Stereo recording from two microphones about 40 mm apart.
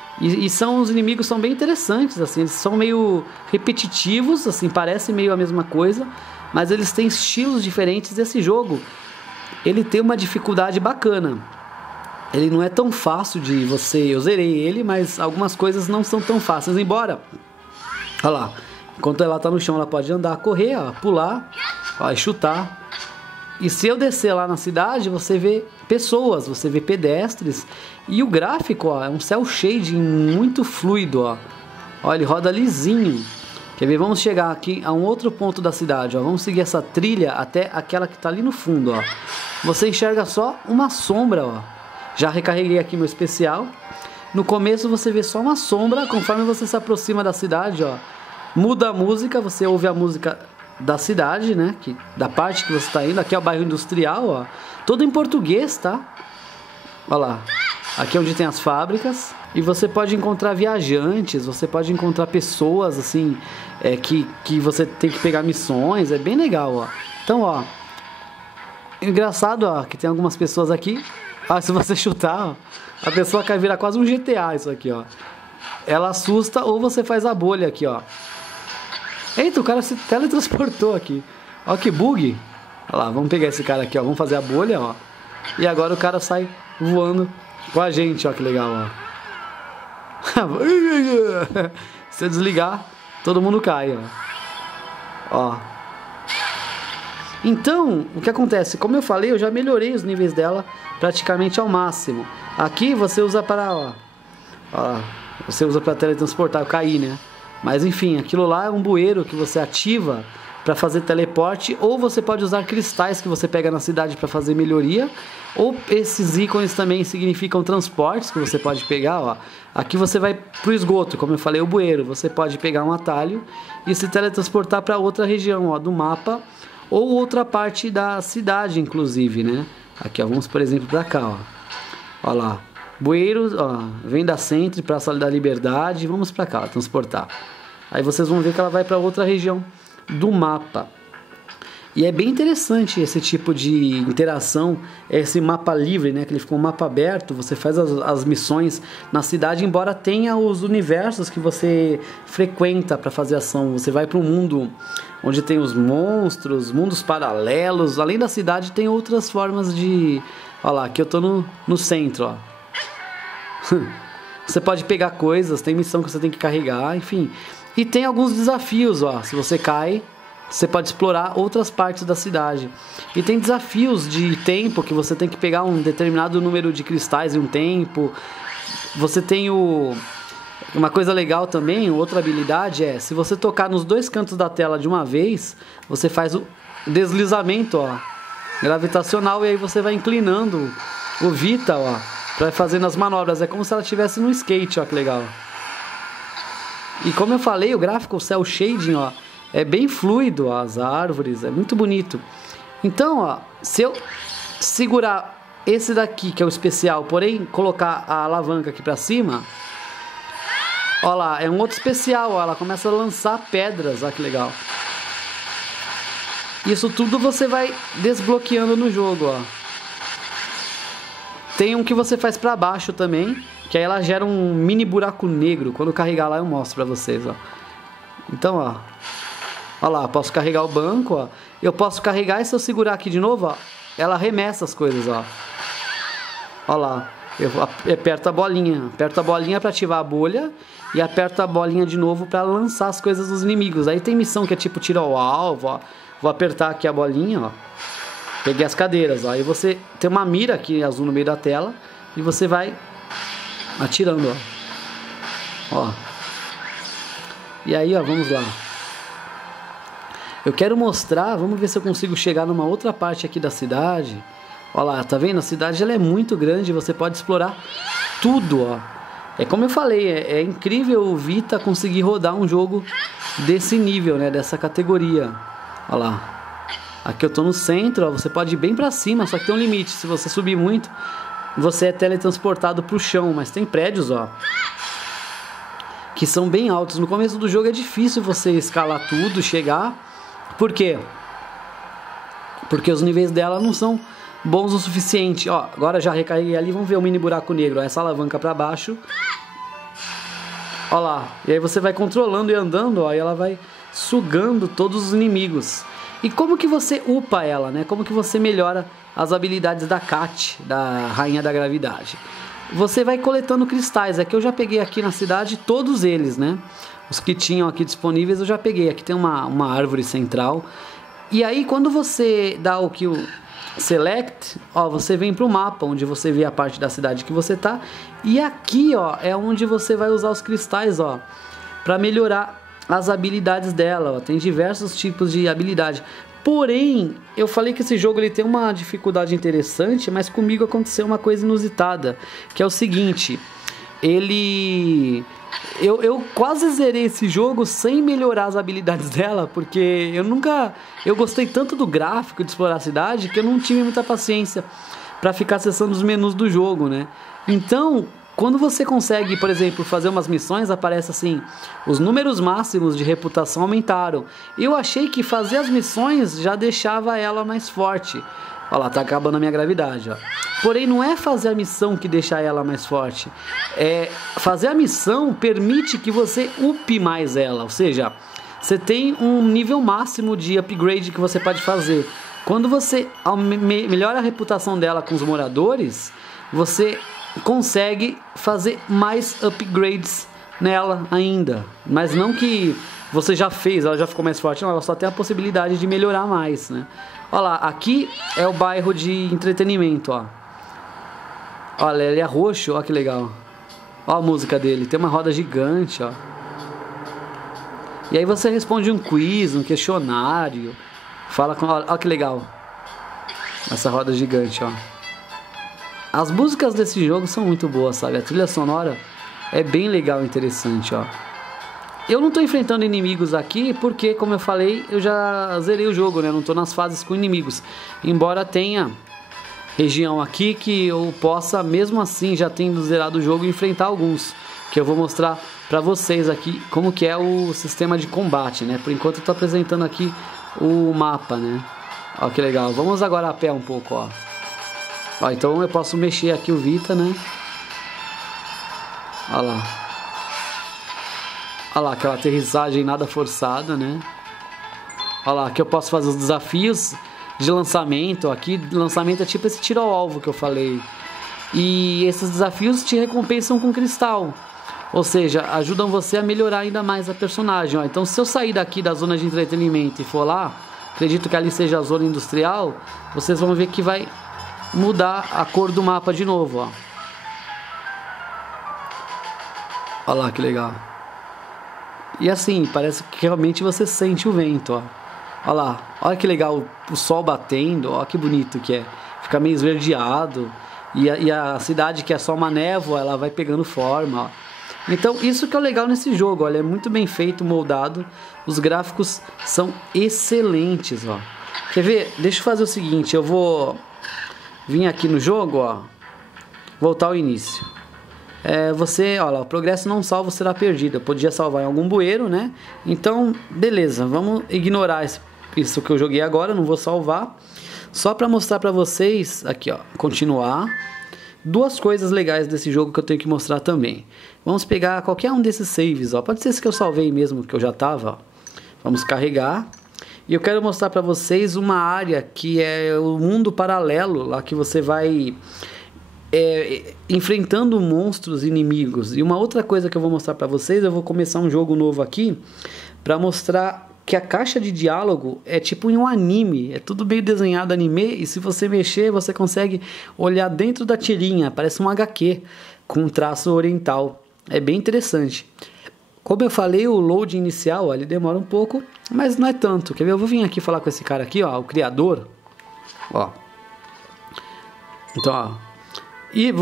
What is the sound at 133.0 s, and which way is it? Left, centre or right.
Speech, right.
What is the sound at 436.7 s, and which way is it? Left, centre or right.
Speech, centre.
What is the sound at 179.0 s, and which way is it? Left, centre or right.
Speech, centre.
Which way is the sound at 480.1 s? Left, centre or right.
Centre.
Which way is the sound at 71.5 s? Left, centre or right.
Right.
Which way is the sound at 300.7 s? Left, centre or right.
Right.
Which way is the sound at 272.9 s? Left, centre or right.
Centre.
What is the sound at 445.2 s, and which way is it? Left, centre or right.
Speech, centre.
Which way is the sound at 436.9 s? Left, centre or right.
Centre.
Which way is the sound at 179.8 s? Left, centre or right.
Right.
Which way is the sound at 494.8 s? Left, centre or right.
Right.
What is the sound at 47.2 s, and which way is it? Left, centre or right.
Speech, right.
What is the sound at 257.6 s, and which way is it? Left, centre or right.
Speech, centre.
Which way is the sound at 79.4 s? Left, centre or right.
Centre.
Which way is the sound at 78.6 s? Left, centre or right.
Left.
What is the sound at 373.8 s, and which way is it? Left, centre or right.
Speech, right.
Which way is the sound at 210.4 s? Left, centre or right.
Left.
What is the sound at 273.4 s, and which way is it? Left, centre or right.
Speech, centre.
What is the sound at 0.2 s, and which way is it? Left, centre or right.
Speech, centre.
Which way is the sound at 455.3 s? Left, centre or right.
Centre.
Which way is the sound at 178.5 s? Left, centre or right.
Left.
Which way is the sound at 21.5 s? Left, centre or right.
Centre.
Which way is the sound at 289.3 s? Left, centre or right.
Centre.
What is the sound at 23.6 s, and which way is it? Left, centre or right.
Speech, centre.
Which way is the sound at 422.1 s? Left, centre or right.
Centre.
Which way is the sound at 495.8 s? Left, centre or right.
Right.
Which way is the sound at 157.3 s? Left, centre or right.
Centre.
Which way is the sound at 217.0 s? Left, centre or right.
Right.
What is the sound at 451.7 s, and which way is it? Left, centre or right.
Speech, centre.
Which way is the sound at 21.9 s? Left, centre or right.
Centre.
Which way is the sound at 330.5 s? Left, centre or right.
Centre.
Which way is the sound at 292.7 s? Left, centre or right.
Centre.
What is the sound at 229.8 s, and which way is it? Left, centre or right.
Speech, centre.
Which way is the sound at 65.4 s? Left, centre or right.
Right.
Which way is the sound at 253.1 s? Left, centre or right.
Centre.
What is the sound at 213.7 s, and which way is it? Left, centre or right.
Speech, left.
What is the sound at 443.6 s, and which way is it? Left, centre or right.
Speech, right.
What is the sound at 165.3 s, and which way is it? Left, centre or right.
Speech, centre.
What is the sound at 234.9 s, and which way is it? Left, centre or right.
Speech, centre.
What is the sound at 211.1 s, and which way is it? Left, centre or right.
Speech, centre.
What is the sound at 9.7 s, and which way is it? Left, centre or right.
Speech, centre.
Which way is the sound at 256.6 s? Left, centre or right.
Left.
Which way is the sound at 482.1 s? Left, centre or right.
Centre.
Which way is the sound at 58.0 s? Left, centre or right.
Right.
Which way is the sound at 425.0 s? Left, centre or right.
Right.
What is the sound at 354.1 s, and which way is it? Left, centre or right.
Speech, centre.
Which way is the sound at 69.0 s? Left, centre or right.
Centre.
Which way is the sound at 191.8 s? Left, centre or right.
Centre.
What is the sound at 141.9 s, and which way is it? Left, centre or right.
Speech, centre.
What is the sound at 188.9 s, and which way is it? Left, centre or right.
Speech, centre.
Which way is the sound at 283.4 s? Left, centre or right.
Centre.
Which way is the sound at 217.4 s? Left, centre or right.
Right.